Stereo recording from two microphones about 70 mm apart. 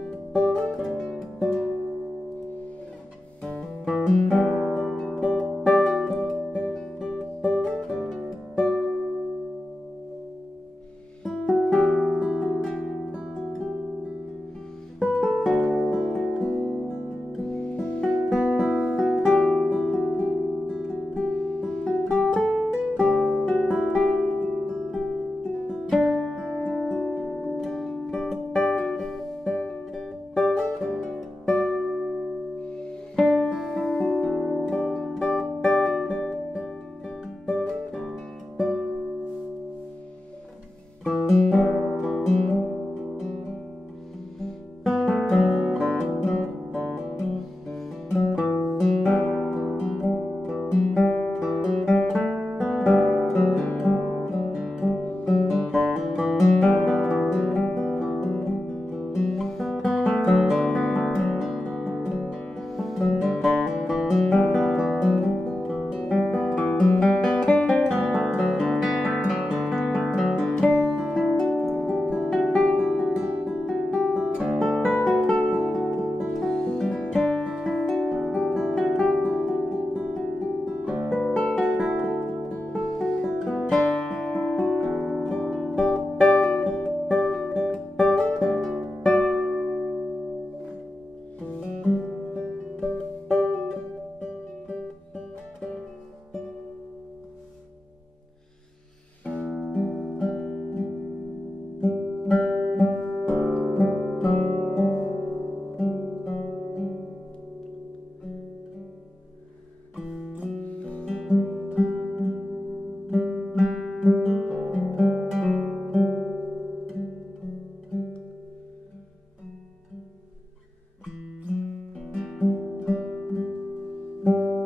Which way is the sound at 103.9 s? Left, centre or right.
Centre.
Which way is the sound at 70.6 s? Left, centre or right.
Centre.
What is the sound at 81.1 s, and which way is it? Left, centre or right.
Music, centre.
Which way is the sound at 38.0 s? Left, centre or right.
Centre.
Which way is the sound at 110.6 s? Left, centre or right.
Centre.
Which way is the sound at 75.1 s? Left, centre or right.
Centre.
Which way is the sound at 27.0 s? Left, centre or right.
Centre.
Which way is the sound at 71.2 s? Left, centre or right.
Centre.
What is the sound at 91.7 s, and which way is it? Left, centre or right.
Music, centre.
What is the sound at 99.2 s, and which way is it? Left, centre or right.
Music, centre.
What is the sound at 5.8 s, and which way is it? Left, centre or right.
Music, centre.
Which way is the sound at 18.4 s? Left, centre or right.
Centre.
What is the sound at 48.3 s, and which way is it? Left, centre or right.
Music, centre.